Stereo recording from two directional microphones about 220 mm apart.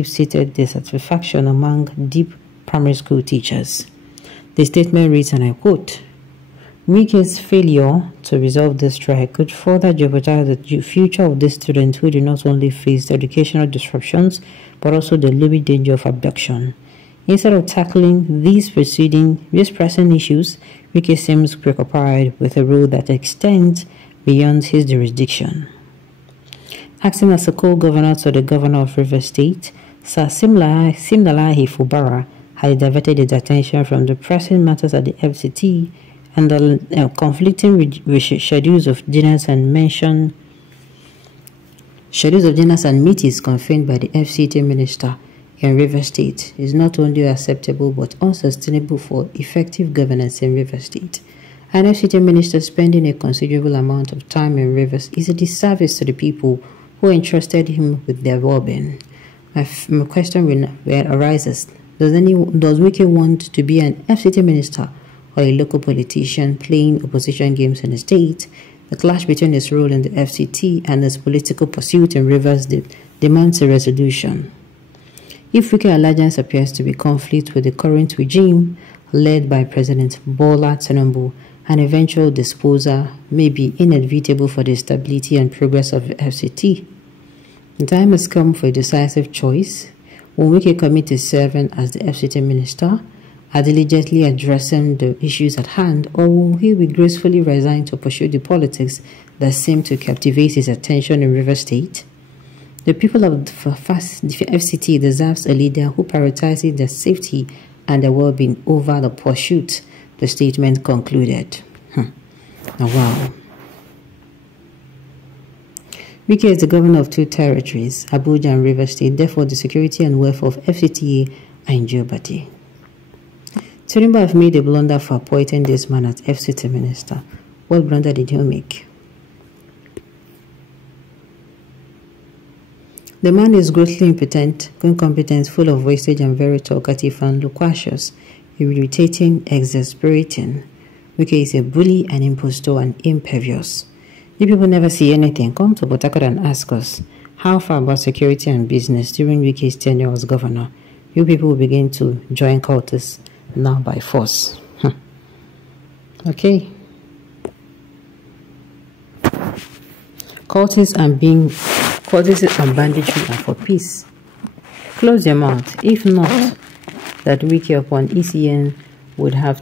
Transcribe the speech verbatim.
Stated dissatisfaction among Deep primary school teachers. The statement reads, and I quote, "Wike's failure to resolve the strike could further jeopardize the future of these students who do not only face educational disruptions but also the looming danger of abduction. Instead of tackling these preceding, these pressing issues, Wike seems preoccupied with a role that extends beyond his jurisdiction." Acting as a co-governor to the governor of Rivers State, Sir Siminalayi Fubara has diverted his attention from the pressing matters at the F C T and the uh, conflicting re schedules of dinners and mention schedules of dinners and meetings convened by the F C T minister in Rivers State is not only acceptable but unsustainable for effective governance in Rivers State. An F C T minister spending a considerable amount of time in Rivers is a disservice to the people who entrusted him with their well-being. My, my question will, will arises: Does any does Wike want to be an F C T minister or a local politician playing opposition games in the state? The clash between his role in the F C T and his political pursuit in Rivers de demands a resolution. If Wike's alliance appears to be conflict with the current regime led by President Bola Tinubu, an eventual disposal may be inevitable for the stability and progress of the F C T. The time has come for a decisive choice. When Wike commits to serving as the F C T minister, are diligently addressing the issues at hand, or will he be gracefully resigned to pursue the politics that seem to captivate his attention in Rivers State? The people of the F C T deserves a leader who prioritizes their safety and their well-being over the pursuit, the statement concluded. Hmm. Now, wow. Wike is the governor of two territories, Abuja and Rivers State. Therefore, the security and welfare of F C T A are in jeopardy. Tinubu have made a blunder for appointing this man as F C T minister. What blunder did he make? The man is grossly impotent, incompetent, full of wastage, and very talkative and loquacious, irritating, exasperating. Wike is a bully, an impostor, and impervious. You people never see anything. Come to Port Harcourt and ask us how far about security and business during Wike's tenure as governor. You people will begin to join cultists now by force. Huh. Okay. Cultists and being cultists and banditry are for peace. Close your mouth. If not, that Wike upon E C N would have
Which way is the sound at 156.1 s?
30° left (ahead or behind).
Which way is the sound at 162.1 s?
5° left (ahead or behind).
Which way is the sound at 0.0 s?
30° left (ahead or behind).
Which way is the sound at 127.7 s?
35° left (ahead or behind).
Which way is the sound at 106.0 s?
40° left (ahead or behind).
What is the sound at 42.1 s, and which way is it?
Speech, 30° left (ahead or behind).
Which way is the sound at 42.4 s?
35° left (ahead or behind).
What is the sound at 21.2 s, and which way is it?
Speech, 30° left (ahead or behind).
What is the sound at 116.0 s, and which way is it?
Speech, 35° left (ahead or behind).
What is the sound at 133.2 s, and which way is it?
Speech, 35° left (ahead or behind).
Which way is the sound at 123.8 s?
35° left (ahead or behind).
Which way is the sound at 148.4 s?
30° left (ahead or behind).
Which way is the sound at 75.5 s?
35° left (ahead or behind).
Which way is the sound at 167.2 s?
10° left (ahead or behind).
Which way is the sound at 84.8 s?
35° left (ahead or behind).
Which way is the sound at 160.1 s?
25° left (ahead or behind).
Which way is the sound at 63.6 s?
35° left (ahead or behind).